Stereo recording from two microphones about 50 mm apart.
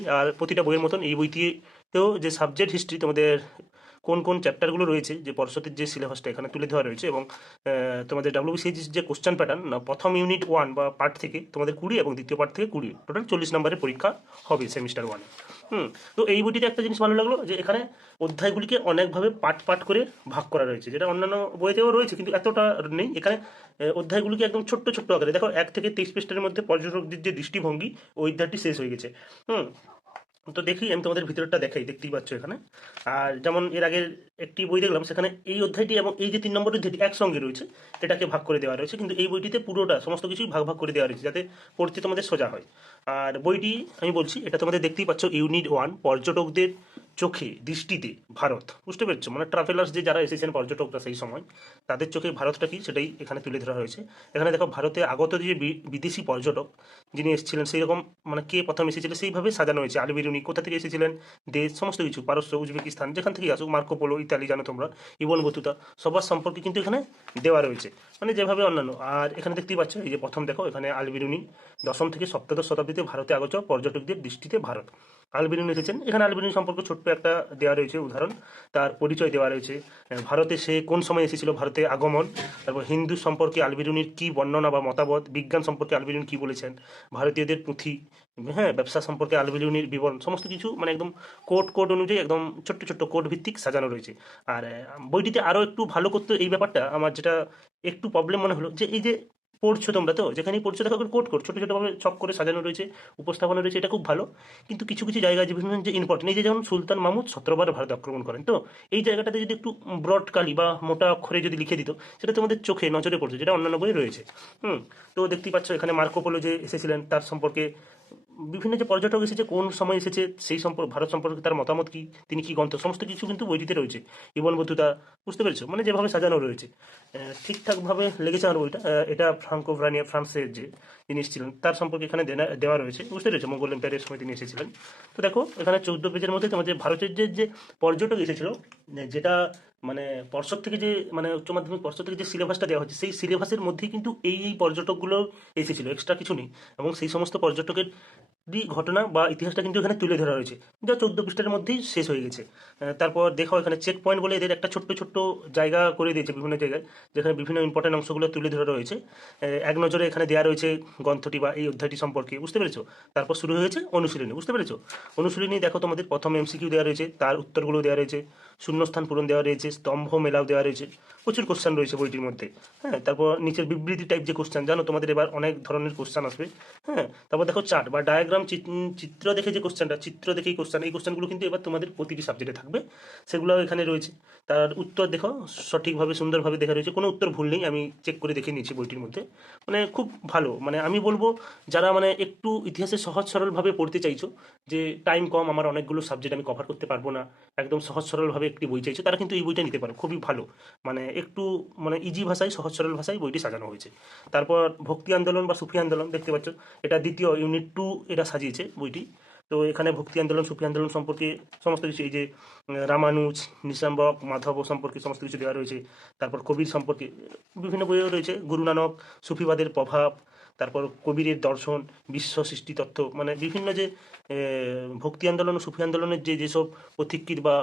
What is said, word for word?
আর প্রতিটা বইয়ের মতন এই বইটিতেও যে সাবজেক্ট হিস্ট্রি তোমাদের কোন কোন চ্যাপ্টারগুলো রয়েছে যে পর্ষদের যে সিলেবাসটা এখানে তুলে ধরা রয়েছে, এবং তোমাদের ডাব্লিউবিসিএস যে কোশ্চেন প্যাটার্ন প্রথম ইউনিট ওয়ান বা পার্ট থেকে তোমাদের কুড়ি এবং দ্বিতীয় পার্ট থেকে কুড়ি, টোটাল চল্লিশ নম্বরের পরীক্ষা হবে সেমিস্টার ওয়ানে। হুম তো এই বইটিতে একটা জিনিস ভালো লাগলো যে এখানে অধ্যায়গুলিকে অনেকভাবে পার্ট পার্ট করে ভাগ করা রয়েছে, যেটা অন্যান্য বইতেও রয়েছে কিন্তু এতটা নেই। এখানে অধ্যায়গুলিকে একদম ছোট্ট ছোট্ট আকারে দেখো, এক থেকে তেইশ পৃষ্ঠার মধ্যে পর্যটকদের যে দৃষ্টিভঙ্গি ওই অধ্যায়টি শেষ হয়ে গেছে। হুম তো দেখি আমি তোমাদের ভিতরটা দেখাই, দেখতেই পাচ্ছ এখানে। আর যেমন এর আগের একটি বই দেখলাম সেখানে এই অধ্যায়টি এবং এই যে তিন নম্বর অধ্যায়টি একসঙ্গে রয়েছে, এটাকে ভাগ করে দেওয়া রয়েছে, কিন্তু এই বইটিতে পুরোটা সমস্ত কিছুই ভাগ ভাগ করে দেওয়া রয়েছে যাতে পড়তে তোমাদের সোজা হয়। আর বইটি আমি বলছি এটা তোমাদের দেখতেই পাচ্ছ, ইউনিট ওয়ান পর্যটকদের চোখে দৃষ্টিতে ভারত, বুঝতে পেরেছো, মানে ট্রাভেলার্স যে যারা এসেছেন পর্যটকরা সেই সময় তাদের চোখে ভারতটা কি সেটাই এখানে তুলে ধরা হয়েছে। এখানে দেখো ভারতে আগত যে বিদেশি পর্যটক যিনি এসেছিলেন সেই রকম মানে কে প্রথম এসেছিলেন সেইভাবে সাজানো হয়েছে। আল বেরুনি কোথা থেকে এসেছিলেন, দেশ সমস্ত কিছু, পারস্য, উজবেকিস্তান যেখান থেকে আসুক, মার্কো পোলো ইতালি জানো তোমরা, ইবন বতুতা, সবার সম্পর্কে কিন্তু এখানে দেওয়া রয়েছে মানে যেভাবে অন্যান্য। আর এখানে দেখতেই পাচ্ছ এই যে প্রথম দেখো এখানে আল বেরুনি দশম থেকে সপ্তদশ শতাব্দীতে ভারতে আগত পর্যটকদের দৃষ্টিতে ভারত, আল বেরুনি এসেছেন। এখানে আল বেরুনি সম্পর্কে ছোট্ট একটা দেওয়া রয়েছে উদাহরণ, তার পরিচয় দেওয়া রয়েছে, ভারতে সে কোন সময় এসেছিল, ভারতে আগমন, তারপর হিন্দু সম্পর্কে আল বেরুনির কী বর্ণনা বা মতামত, বিজ্ঞান সম্পর্কে আল বেরুনি কী বলেছেন, ভারতীয়দের পুঁথি, হ্যাঁ ব্যবসা সম্পর্কে আল বেরুনির বিবরণ, সমস্ত কিছু মানে একদম কোড কোড অনুযায়ী একদম ছোট্ট ছোট্ট কোড ভিত্তিক সাজানো রয়েছে। আর বইটিতে আরও একটু ভালো করতে এই ব্যাপারটা আমার যেটা একটু প্রবলেম মনে হলো যে এই যে পড়ছো তোমরা তো যেখানেই পড়ছো দেখো কোড কোড ছোটো ছোটোভাবে ছক করে সাজানো রয়েছে, উপস্থাপনা রয়েছে, এটা খুব ভালো। কিন্তু কিছু কিছু জায়গায় যে বিভিন্ন যে ইম্পর্টেন্ট, এই যে যেমন সুলতান মাহমুদ সতেরোবার ভারত আক্রমণ করেন, তো এই জায়গাটাতে যদি একটু ব্রড কালি বা মোটা অক্ষরে যদি লিখে দিত সেটা তোমাদের চোখে নজরে পড়ছে, যেটা অন্যান্য বইয়ে রয়েছে। হুম তো দেখতেই পাচ্ছ এখানে মার্কো পোলো যে এসেছিলেন তার সম্পর্কে, বিভিন্ন যে পর্যটক এসেছে কোন সময় এসেছে সেই সম্পর্কে, ভারত সম্পর্কে তার মতামত কি, তিনি কি গ্রন্থ, সমস্ত কিছু কিন্তু বইটিতে রয়েছে। ইবন বতুতা, বুঝতে পেরেছো, মানে যেভাবে সাজানো রয়েছে ঠিকঠাকভাবে লেগেছে আমার বইটা। এটা ফ্রাঙ্কো ভ্রানিয়া ফ্রান্সের যে তিনি এসেছিলেন তার সম্পর্কে এখানে দেওয়া রয়েছে, বুঝতে পেরেছো, মোগল এম্পায়ারের সময় তিনি এসেছিলেন। তো দেখো এখানে চৌদ্দ পেজের মধ্যে তোমাদের ভারতের যে যে পর্যটক এসেছিল, যেটা মানে পর্ষদ থেকে যে মানে উচ্চ মাধ্যমিক পর্ষদ থেকে যে সিলেবাসটা দেওয়া হচ্ছে সেই সিলেবাসের মধ্যেই কিন্তু এই এই পর্যটকগুলো এসেছিল, এক্সট্রা কিছু নেই। এবং সেই সমস্ত পর্যটকের ঘটনা বা ইতিহাসটা কিন্তু এখানে তুলে ধরা রয়েছে, যা চোদ্দ পৃষ্ঠার মধ্যেই শেষ হয়ে গেছে। তারপর দেখো এখানে চেক পয়েন্ট বলে এদের একটা ছোট্ট ছোট্ট জায়গা করে দিয়েছে বিভিন্ন জায়গায়, যেখানে বিভিন্ন ইম্পর্টেন্ট অংশগুলো তুলে ধরা রয়েছে। এক নজরে এখানে দেওয়া রয়েছে গ্রন্থটি বা এই অধ্যায়টি সম্পর্কে, বুঝতে পেরেছো। তারপর শুরু হয়েছে অনুশীলনী, বুঝতে পেরেছো। অনুশীলনী দেখো তোমাদের প্রথম এমসিকিউ দেওয়া রয়েছে, তার উত্তরগুলো দেওয়া রয়েছে, শূন্যস্থান পূরণ দেওয়া রয়েছে, স্তম্ভ মেলাও দেওয়া রয়েছে, প্রচুর কোশ্চেন রয়েছে বইটির মধ্যে। হ্যাঁ তারপর নিচের বিবৃতি টাইপ যে কোশ্চেন, জানো তোমাদের এবার অনেক ধরনের কোশ্চেন আসবে। হ্যাঁ তারপর দেখো চার্ট বা ডায়াগ্রাম, চিত্র দেখে যে কোশ্চেনটা, চিত্র দেখেই কোশ্চেন, এই কোশ্চেনগুলো কিন্তু এবার তোমাদের প্রতিটি সাবজেক্টে থাকবে, সেগুলো এখানে রয়েছে। তার উত্তর দেখো সঠিকভাবে সুন্দরভাবে দেখা রয়েছে, কোনো উত্তর ভুল নেই, আমি চেক করে দেখে নিয়েছি বইটির মধ্যে, মানে খুব ভালো। মানে আমি বলবো যারা মানে একটু ইতিহাসে সহজ সরলভাবে পড়তে চাইছো, যে টাইম কম, আমার অনেকগুলো সাবজেক্ট আমি কভার করতে পারবো না, একদম সহজ সরলভাবে একটি বই চাইছো, তারা কিন্তু এই বইটা নিতে পারো, খুবই ভালো। মানে একটু মানে ইজি ভাষায়, সহজ সরল ভাষায় বইটি সাজানো হয়েছে। তারপর ভক্তি আন্দোলন বা সুফি আন্দোলন দেখতে পাচ্ছ, এটা দ্বিতীয় ইউনিট টু এটা সাজিয়েছে বইটি। তো এখানে ভক্তি আন্দোলন সুফি আন্দোলন সম্পর্কে সমস্ত কিছু, এই যে রামানুজ, নিশাম্বক, মাধব সম্পর্কে সমস্ত কিছু দেওয়া রয়েছে। তারপর কবির সম্পর্কে বিভিন্ন বইও রয়েছে, গুরু নানক, সুফিবাদের প্রভাব, তারপর কবিরের দর্শন, বিশ্ব সৃষ্টি তত্ত্ব, মানে বিভিন্ন যে ভক্তি আন্দোলন ও সুফি আন্দোলনের যে যেসব পথিকৃৎ বা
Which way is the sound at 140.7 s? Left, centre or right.
Right.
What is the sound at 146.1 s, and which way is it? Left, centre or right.
Speech, centre.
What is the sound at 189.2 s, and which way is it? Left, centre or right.
Speech, right.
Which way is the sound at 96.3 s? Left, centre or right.
Centre.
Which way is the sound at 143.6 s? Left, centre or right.
Right.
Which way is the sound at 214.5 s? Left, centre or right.
Right.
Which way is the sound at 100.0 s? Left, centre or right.
Centre.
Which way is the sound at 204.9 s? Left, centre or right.
Left.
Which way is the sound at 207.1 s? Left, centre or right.
Left.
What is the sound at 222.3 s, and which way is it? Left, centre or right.
Speech, centre.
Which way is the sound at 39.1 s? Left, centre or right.
Left.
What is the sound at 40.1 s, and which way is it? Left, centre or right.
Speech, centre.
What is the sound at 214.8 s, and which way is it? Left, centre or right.
Speech, right.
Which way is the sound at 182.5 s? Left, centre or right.
Centre.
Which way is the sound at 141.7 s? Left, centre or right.
Right.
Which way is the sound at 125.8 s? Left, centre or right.
Left.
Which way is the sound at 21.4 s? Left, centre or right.
Right.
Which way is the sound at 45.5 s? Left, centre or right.
Centre.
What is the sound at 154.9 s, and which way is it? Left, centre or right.
Speech, left.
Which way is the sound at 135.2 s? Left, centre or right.
Left.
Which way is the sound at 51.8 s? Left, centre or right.
Centre.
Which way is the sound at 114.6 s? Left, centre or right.
Left.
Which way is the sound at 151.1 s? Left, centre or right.
Left.